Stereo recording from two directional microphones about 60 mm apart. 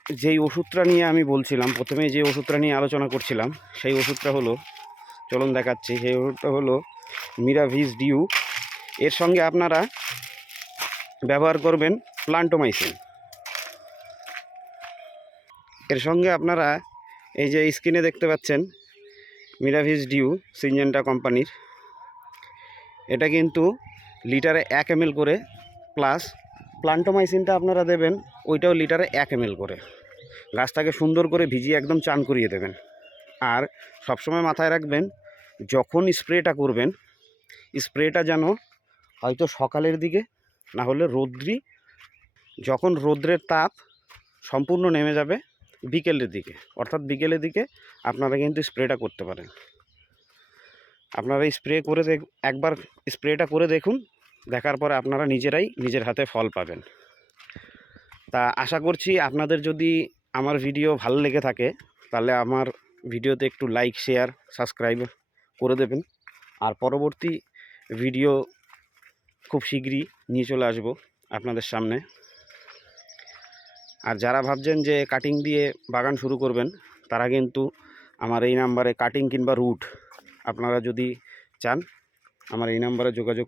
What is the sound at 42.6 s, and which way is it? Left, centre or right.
Speech, centre.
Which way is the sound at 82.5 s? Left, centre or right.
Left.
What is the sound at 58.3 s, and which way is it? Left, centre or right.
Speech, left.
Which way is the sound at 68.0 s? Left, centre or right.
Centre.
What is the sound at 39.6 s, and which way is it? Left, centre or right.
Speech, left.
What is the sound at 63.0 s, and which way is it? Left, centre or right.
Speech, centre.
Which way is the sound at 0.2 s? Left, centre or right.
Left.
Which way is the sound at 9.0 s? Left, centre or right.
Centre.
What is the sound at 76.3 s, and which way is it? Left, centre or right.
Speech, centre.